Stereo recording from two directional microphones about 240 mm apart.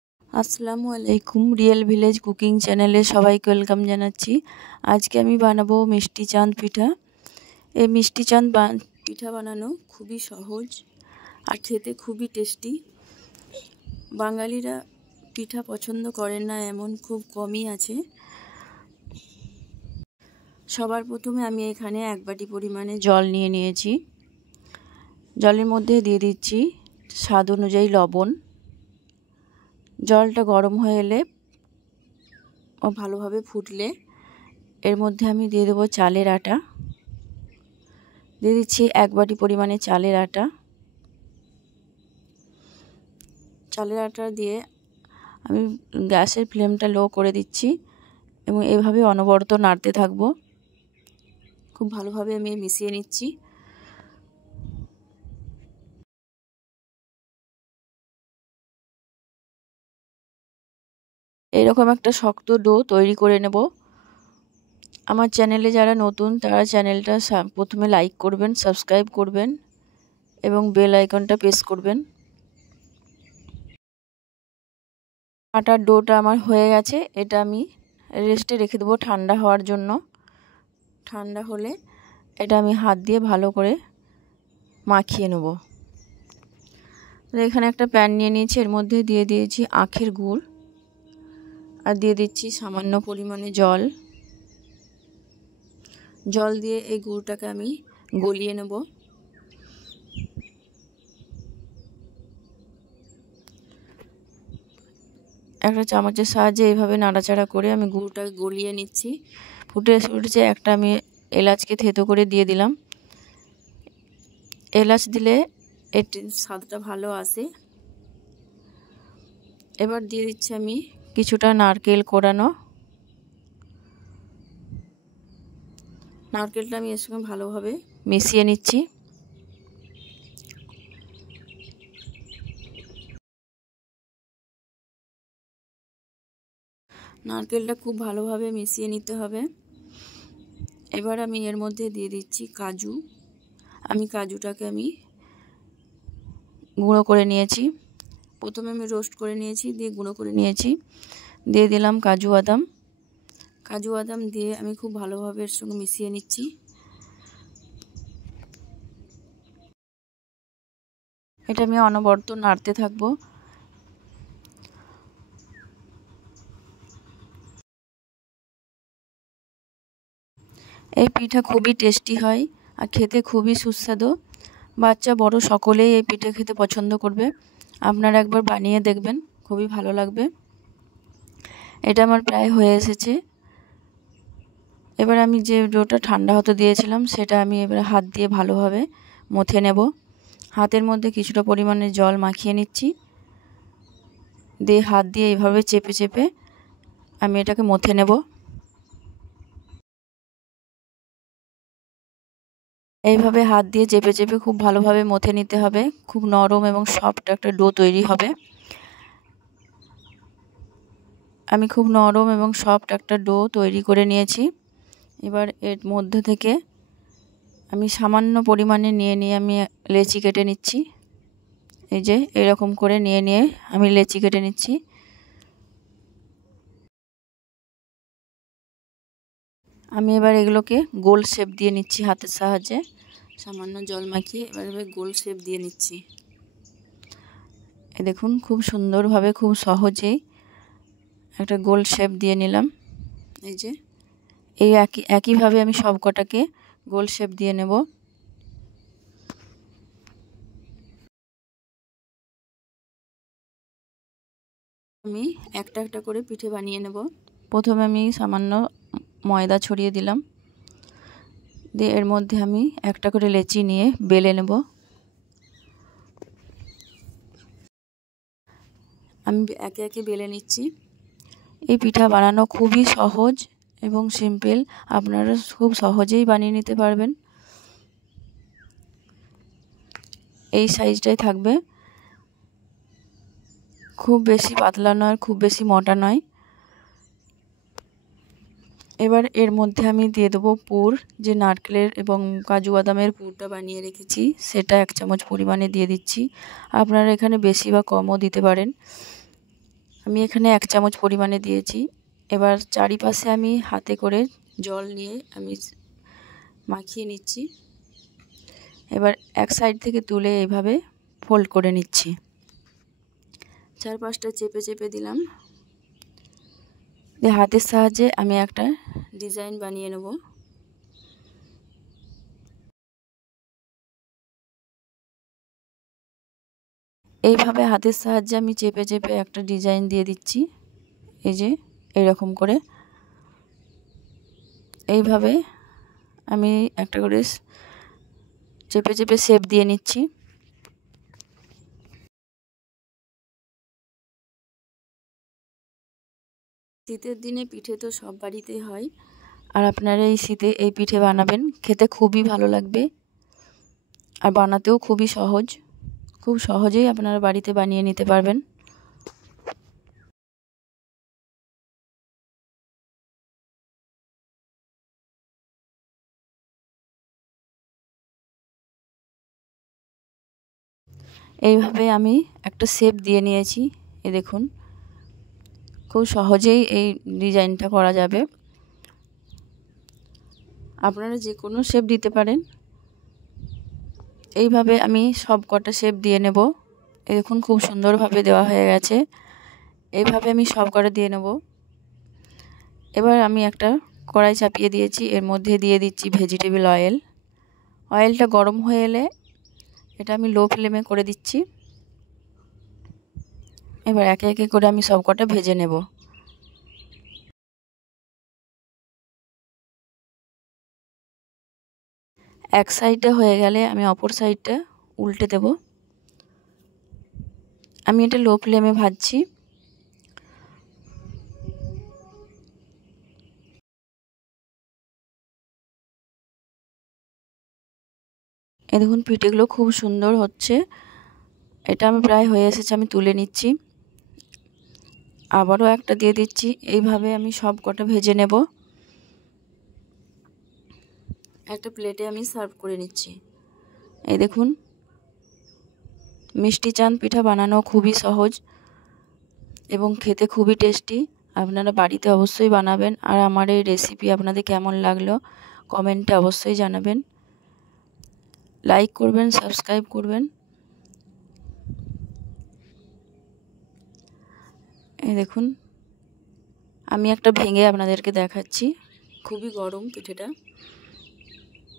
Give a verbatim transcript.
আসসালামু আলাইকুম real village cooking চ্যানেলে সবাইকে ওয়েলকাম জানাচ্ছি। আজকে আমি বানাবো মিষ্টি চাঁদ পিঠা। এই মিষ্টি চাঁদ পিঠা বানানো খুবই সহজ আর খেতে খুবই টেস্টি। বাঙালিরা পিঠা পছন্দ করেন না এমন খুব কমই আছে। সবার প্রথমে আমি এখানে এক বাটি পরিমাণে জল নিয়ে নিয়েছি। জলের মধ্যে দিয়ে দিচ্ছি স্বাদ অনুযায়ী লবণ। জলটা গরম হয়ে এলে ও ভালোভাবে ফুটলে এর মধ্যে আমি দিয়ে দেবো চালের আটা। দিয়ে দিচ্ছি এক বাটি পরিমাণে চালের আটা। চালের আটা দিয়ে আমি গ্যাসের ফ্লেমটা লো করে দিচ্ছি এবং এভাবে অনবরত নাড়তে থাকবো। খুব ভালোভাবে আমি মিশিয়ে নিচ্ছি। এরকম একটা শক্ত ডো তৈরি করে নেব। আমার চ্যানেলে যারা নতুন তারা চ্যানেলটা প্রথমে লাইক করবেন, সাবস্ক্রাইব করবেন এবং বেল আইকনটা প্রেস করবেন। আটার ডোটা আমার হয়ে গেছে। এটা আমি রেস্টে রেখে দেবো ঠান্ডা হওয়ার জন্য। ঠান্ডা হলে এটা আমি হাত দিয়ে ভালো করে মাখিয়ে নেব। এখানে একটা প্যান নিয়ে নিয়েছি, এর মধ্যে দিয়ে দিয়েছি আখের গুড় আর দিয়ে দিচ্ছি সামান্য পরিমাণে জল। জল দিয়ে এই গুড়টাকে আমি গলিয়ে নেব। একটা চামচের সাহায্যে এইভাবে নাড়াচাড়া করে আমি গুড়টাকে গলিয়ে নিচ্ছি। ফুটে উঠেছে, একটা আমি এলাচকে থেতো করে দিয়ে দিলাম। এলাচ দিলে এর স্বাদটা ভালো আসে। এবার দিয়ে দিচ্ছি আমি কিছুটা নারকেল কোড়ানো। নারকেলটা আমি এর সঙ্গে ভালোভাবে মিশিয়ে নিচ্ছি। নারকেলটা খুব ভালোভাবে মিশিয়ে নিতে হবে। এবার আমি এর মধ্যে দিয়ে দিচ্ছি কাজু। আমি কাজুটাকে আমি গুঁড়ো করে নিয়েছি। প্রথমে আমি রোস্ট করে নিয়েছি, দিয়ে গুঁড়ো করে নিয়েছি। দিয়ে দিলাম কাজু বাদাম। কাজু বাদাম দিয়ে আমি খুব ভালোভাবে এর সঙ্গে মিশিয়ে নিচ্ছি। এটা আমি অনবরত নাড়তে থাকবো। এই পিঠা খুবই টেস্টি হয় আর খেতে খুবই সুস্বাদু। বাচ্চা বড় সকলেই এই পিঠা খেতে পছন্দ করবে। আপনারা একবার বানিয়ে দেখবেন, খুবই ভালো লাগবে। এটা আমার প্রায় হয়ে এসেছে। এবার আমি যে ডোটা ঠান্ডা হতে দিয়েছিলাম সেটা আমি এবার হাত দিয়ে ভালোভাবে মথে নেব। হাতের মধ্যে কিছুটা পরিমাণে জল মাখিয়ে নিচ্ছি, দিয়ে হাত দিয়ে এইভাবে চেপে চেপে আমি এটাকে মথে নেব। এইভাবে হাত দিয়ে চেপে চেপে খুব ভালোভাবে মথে নিতে হবে। খুব নরম এবং সফট একটা ডো তৈরি হবে। আমি খুব নরম এবং সফট একটা ডো তৈরি করে নিয়েছি। এবার এর মধ্যে থেকে আমি সামান্য পরিমাণে নিয়ে নিয়ে আমি লেচি কেটে নিচ্ছি। এই যে এরকম করে নিয়ে নিয়ে আমি লেচি কেটে নিচ্ছি। আমি এবার এগুলোকে গোল শেপ দিয়ে নিচ্ছি হাতের সাহায্যে। সামান্য জল মাখিয়ে এবার এবার গোল শেপ দিয়ে নিচ্ছি। এই দেখুন খুব সুন্দরভাবে খুব সহজেই একটা গোল শেপ দিয়ে নিলাম। এই যে এই একই একইভাবে আমি সব কটাকে গোল শেপ দিয়ে নেব। আমি একটা একটা করে পিঠে বানিয়ে নেব। প্রথমে আমি সামান্য ময়দা ছড়িয়ে দিলাম, দিয়ে এর মধ্যে আমি একটা করে লেচি নিয়ে বেলে নেব। আমি একে একে বেলে নিচ্ছি। এই পিঠা বানানো খুবই সহজ এবং সিম্পল, আপনারা খুব সহজেই বানিয়ে নিতে পারবেন। এই সাইজটাই থাকবে, খুব বেশি পাতলা নয়, খুব বেশি মোটা নয়। এবার এর মধ্যে আমি দিয়ে দেবো পুর, যে নারকেলের এবং কাজু বাদামের পুরটা বানিয়ে রেখেছি সেটা এক চামচ পরিমাণে দিয়ে দিচ্ছি। আপনারা এখানে বেশি বা কমও দিতে পারেন, আমি এখানে এক চামচ পরিমাণে দিয়েছি। এবার চারিপাশে আমি হাতে করে জল নিয়ে আমি মাখিয়ে নিচ্ছি। এবার এক সাইড থেকে তুলে এইভাবে ফোল্ড করে নিচ্ছি। চার পাঁচটা চেপে চেপে দিলাম, দিয়ে হাতের সাহায্যে আমি একটা ডিজাইন বানিয়ে নেব। এইভাবে হাতের সাহায্যে আমি চেপে চেপে একটা ডিজাইন দিয়ে দিচ্ছি। এই যে এইরকম করে এইভাবে আমি একটা করে চেপে চেপে শেপ দিয়ে নিচ্ছি। শীতের দিনে পিঠে তো সব বাড়িতেই হয়, আর আপনারা এই শীতে এই পিঠে বানাবেন, খেতে খুবই ভালো লাগবে আর বানাতেও খুবই সহজ। খুব সহজেই আপনারা বাড়িতে বানিয়ে নিতে পারবেন। এইভাবে আমি একটা শেপ দিয়ে নিয়েছি, এই দেখুন খুব সহজেই এই ডিজাইনটা করা যাবে। আপনারা যে কোনো শেপ দিতে পারেন। এইভাবে আমি সব কটা শেপ দিয়ে নেব। এই দেখুন খুব সুন্দরভাবে দেওয়া হয়ে গেছে। এইভাবে আমি সব কটা দিয়ে নেব। এবার আমি একটা কড়াই চাপিয়ে দিয়েছি, এর মধ্যে দিয়ে দিচ্ছি ভেজিটেবল অয়েল। অয়েলটা গরম হয়ে এলে এটা আমি লো ফ্লেমে করে দিচ্ছি। এবার একে একে করে আমি সব কটা ভেজে নেব। এক সাইডটা হয়ে গেলে আমি অপর সাইডটা উল্টে দেব। আমি এটা লো ফ্লেমে ভাজছি। এই দেখুন পিঠেগুলো খুব সুন্দর হচ্ছে। এটা আমি প্রায় হয়ে এসেছে, আমি তুলে নিচ্ছি। আবারও একটা দিয়ে দিচ্ছি। এইভাবে আমি সব কটা ভেজে নেব। একটা প্লেটে আমি সার্ভ করে নিচ্ছি। এই দেখুন মিষ্টি চাঁদ পিঠা বানানো খুবই সহজ এবং খেতে খুবই টেস্টি। আপনারা বাড়িতে অবশ্যই বানাবেন। আর আমার এই রেসিপি আপনাদের কেমন লাগলো কমেন্টে অবশ্যই জানাবেন। লাইক করবেন, সাবস্ক্রাইব করবেন। এই দেখুন আমি একটা ভেঙে আপনাদেরকে দেখাচ্ছি। খুবই গরম পিঠেটা।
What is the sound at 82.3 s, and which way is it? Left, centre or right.
Speech, right.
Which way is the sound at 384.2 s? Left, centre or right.
Right.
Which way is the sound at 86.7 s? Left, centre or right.
Right.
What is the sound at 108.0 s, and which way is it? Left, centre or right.
A woman's voice, centre.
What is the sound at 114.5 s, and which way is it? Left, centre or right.
Speech, right.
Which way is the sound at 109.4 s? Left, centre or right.
Right.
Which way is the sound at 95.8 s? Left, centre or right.
Right.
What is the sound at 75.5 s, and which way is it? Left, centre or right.
Speech, right.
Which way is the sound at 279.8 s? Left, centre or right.
Right.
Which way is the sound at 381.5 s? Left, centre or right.
Right.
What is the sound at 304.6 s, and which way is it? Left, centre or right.
Speech, centre.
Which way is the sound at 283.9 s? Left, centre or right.
Right.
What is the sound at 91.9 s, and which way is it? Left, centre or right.
Speech, right.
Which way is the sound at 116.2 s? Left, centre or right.
Centre.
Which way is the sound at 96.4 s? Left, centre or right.
Centre.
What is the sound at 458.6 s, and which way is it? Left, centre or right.
Speech, right.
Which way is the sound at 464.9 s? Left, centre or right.
Right.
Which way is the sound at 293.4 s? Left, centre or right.
Centre.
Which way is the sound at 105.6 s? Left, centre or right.
Right.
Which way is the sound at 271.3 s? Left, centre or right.
Right.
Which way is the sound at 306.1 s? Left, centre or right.
Right.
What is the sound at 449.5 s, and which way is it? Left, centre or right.
Speech, right.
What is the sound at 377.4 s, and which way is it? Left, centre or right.
A woman's voice, right.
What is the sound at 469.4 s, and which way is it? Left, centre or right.
Speech, centre.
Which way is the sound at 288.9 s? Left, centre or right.
Right.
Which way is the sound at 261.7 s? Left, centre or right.
Right.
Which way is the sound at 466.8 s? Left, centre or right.
Right.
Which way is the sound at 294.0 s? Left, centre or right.
Right.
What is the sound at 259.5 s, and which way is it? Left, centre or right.
Speech, right.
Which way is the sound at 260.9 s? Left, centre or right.
Right.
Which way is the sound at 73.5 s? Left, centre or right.
Right.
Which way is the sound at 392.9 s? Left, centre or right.
Right.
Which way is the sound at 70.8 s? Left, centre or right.
Right.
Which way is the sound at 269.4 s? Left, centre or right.
Centre.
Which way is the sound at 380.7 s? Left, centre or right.
Right.